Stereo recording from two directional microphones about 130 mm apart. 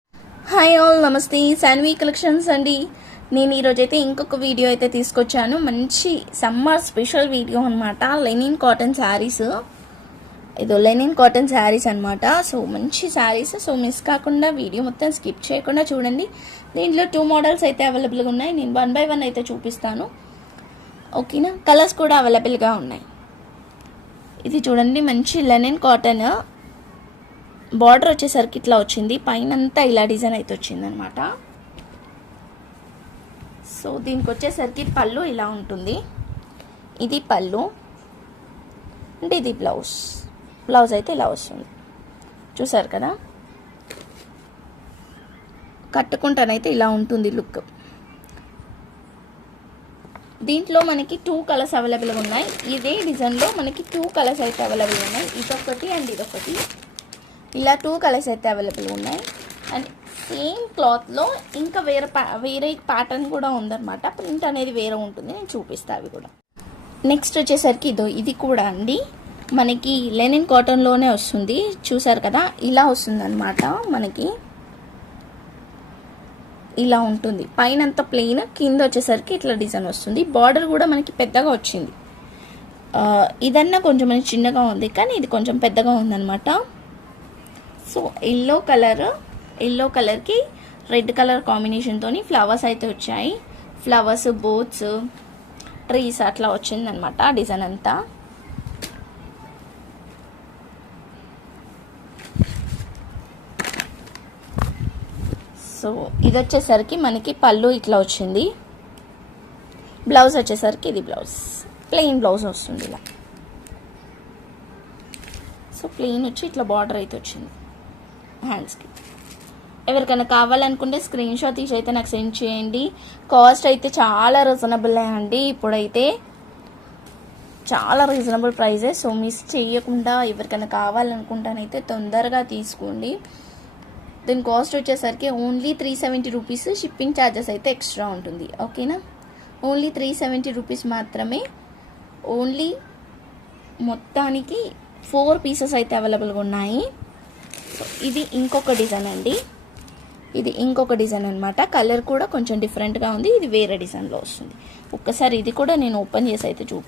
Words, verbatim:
Hi all, నమస్తే. Shanvi collections అండి. నేను ఈరోజైతే ఇంకొక వీడియో అయితే తీసుకొచ్చాను. మంచి సమ్మర్ స్పెషల్ వీడియో అనమాట. లెనిన్ కాటన్ శారీస్, ఏదో లెనిన్ కాటన్ శారీస్ అనమాట. సో మంచి శారీస్. సో మిస్ కాకుండా వీడియో మొత్తం స్కిప్ చేయకుండా చూడండి. దీంట్లో టూ మోడల్స్ అయితే అవైలబుల్గా ఉన్నాయి. నేను వన్ బై వన్ అయితే చూపిస్తాను, ఓకేనా. కలర్స్ కూడా అవైలబుల్గా ఉన్నాయి. ఇది చూడండి, మంచి లెనిన్ కాటన్. బార్డర్ వచ్చేసరికి ఇట్లా వచ్చింది, పైన అంతా ఇలా డిజైన్ అయితే వచ్చింది అనమాట. సో దీనికి వచ్చేసరికి పళ్ళు ఇలా ఉంటుంది. ఇది పళ్ళు అంటే ఇది బ్లౌజ్. బ్లౌజ్ అయితే ఇలా వస్తుంది, చూసారు కదా. కట్టుకుంటానైతే ఇలా ఉంటుంది లుక్. దీంట్లో మనకి టూ కలర్స్ అవైలబుల్గా ఉన్నాయి. ఇదే డిజైన్లో మనకి టూ కలర్స్ అయితే అవైలబుల్ ఉన్నాయి. ఇదొకటి అండ్ ఇదొకటి, ఇలా టూ కలర్స్ అయితే అవైలబుల్ ఉన్నాయి. అండ్ సేమ్ క్లాత్లో ఇంకా వేరే వేరే ప్యాటర్న్ కూడా ఉందన్నమాట. ప్రింట్ అనేది వేరే ఉంటుంది, నేను చూపిస్తాను అవి కూడా. నెక్స్ట్ వచ్చేసరికి ఇదో ఇది కూడా అండి మనకి లెనిన్ కాటన్లోనే వస్తుంది, చూసారు కదా. ఇలా వస్తుంది అనమాట. మనకి ఇలా ఉంటుంది, పైన అంతా ప్లెయిన్, కింద వచ్చేసరికి ఇట్లా డిజైన్ వస్తుంది. బార్డర్ కూడా మనకి పెద్దగా వచ్చింది. ఇదన్నా కొంచెం మనకి చిన్నగా ఉంది, కానీ ఇది కొంచెం పెద్దగా ఉందన్నమాట. సో ఎల్లో కలర్, ఎల్లో కలర్కి రెడ్ కలర్ కాంబినేషన్తో ఫ్లవర్స్ అయితే వచ్చాయి. ఫ్లవర్స్, బోట్స్, ట్రీస్ అట్లా వచ్చిందనమాట డిజైన్ అంతా. సో ఇది వచ్చేసరికి మనకి పళ్ళు ఇట్లా వచ్చింది. బ్లౌజ్ వచ్చేసరికి ఇది బ్లౌజ్, ప్లెయిన్ బ్లౌజ్ వస్తుంది ఇలా. సో ప్లెయిన్ వచ్చి ఇట్లా బార్డర్ అయితే వచ్చింది హ్యాండ్స్కి. ఎవరికైనా కావాలనుకుంటే స్క్రీన్ షాట్ తీసి అయితే నాకు సెండ్ చేయండి. కాస్ట్ అయితే చాలా రీజనబుల్ అండి. ఇప్పుడైతే చాలా రీజనబుల్ ప్రైజెస్. సో మిస్ చేయకుండా ఎవరికైనా కావాలనుకుంటానైతే తొందరగా తీసుకోండి. దీని కాస్ట్ వచ్చేసరికి only three seventy rupees. Shipping charges అయితే ఎక్స్ట్రా ఉంటుంది, ఓకేనా. ఓన్లీ త్రీ సెవెంటీ రూపీస్ మాత్రమే. ఓన్లీ మొత్తానికి ఫోర్ పీసెస్ అయితే అవైలబుల్గా ఉన్నాయి. సో ఇది ఇంకొక డిజైన్ అండి, ఇది ఇంకొక డిజైన్ అనమాట. కలర్ కూడా కొంచెం డిఫరెంట్గా ఉంది. ఇది వేరే డిజైన్లో వస్తుంది. ఒక్కసారి ఇది కూడా నేను ఓపెన్ చేసి అయితే చూపి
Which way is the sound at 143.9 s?
50° left (ahead or behind).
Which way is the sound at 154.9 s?
50° left (ahead or behind).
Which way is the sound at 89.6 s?
60° left (ahead or behind).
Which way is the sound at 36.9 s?
30° left (ahead or behind).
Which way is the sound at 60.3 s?
35° left (ahead or behind).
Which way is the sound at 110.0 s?
25° left (ahead or behind).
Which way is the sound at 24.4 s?
55° left (ahead or behind).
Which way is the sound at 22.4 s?
35° left (ahead or behind).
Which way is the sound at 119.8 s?
45° left (ahead or behind).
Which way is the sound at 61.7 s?
55° left (ahead or behind).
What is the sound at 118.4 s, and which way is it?
A woman's voice, 45° left (ahead or behind).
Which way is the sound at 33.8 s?
65° left (ahead or behind).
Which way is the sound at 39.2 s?
20° left (ahead or behind).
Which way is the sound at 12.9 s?
35° left (ahead or behind).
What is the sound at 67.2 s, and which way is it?
A woman's voice, 30° left (ahead or behind).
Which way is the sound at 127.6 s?
20° left (ahead or behind).